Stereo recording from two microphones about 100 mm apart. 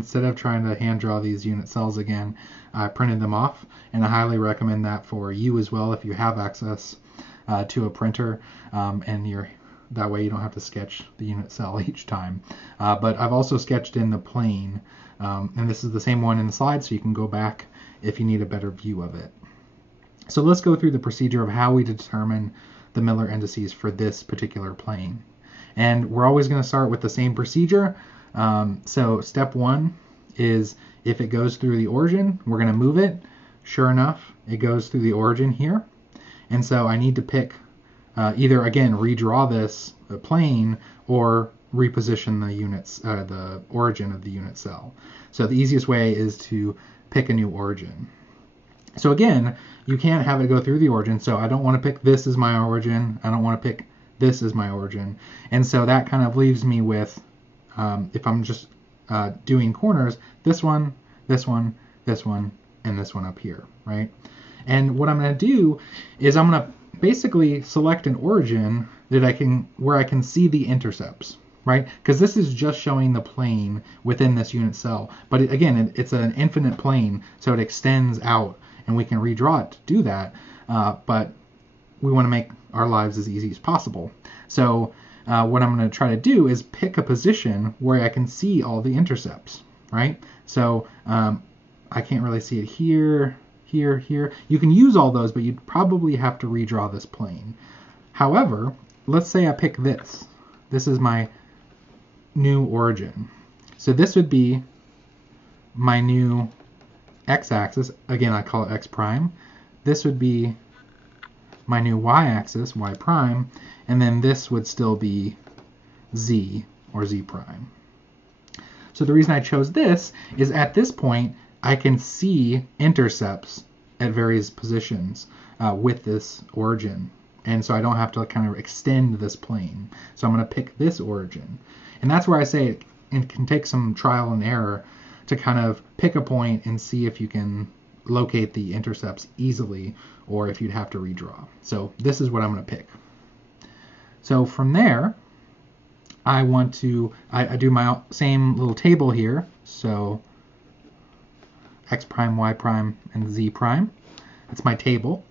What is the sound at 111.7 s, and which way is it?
Speech, 20° right (ahead or behind).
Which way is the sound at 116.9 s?
25° right (ahead or behind).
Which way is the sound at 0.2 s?
25° right (ahead or behind).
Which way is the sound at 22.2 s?
25° right (ahead or behind).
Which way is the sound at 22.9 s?
25° right (ahead or behind).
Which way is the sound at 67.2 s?
20° right (ahead or behind).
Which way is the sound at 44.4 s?
25° right (ahead or behind).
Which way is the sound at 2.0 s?
15° right (ahead or behind).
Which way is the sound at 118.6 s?
25° right (ahead or behind).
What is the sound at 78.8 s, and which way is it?
Speech, 30° right (ahead or behind).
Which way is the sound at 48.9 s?
25° right (ahead or behind).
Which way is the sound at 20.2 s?
25° right (ahead or behind).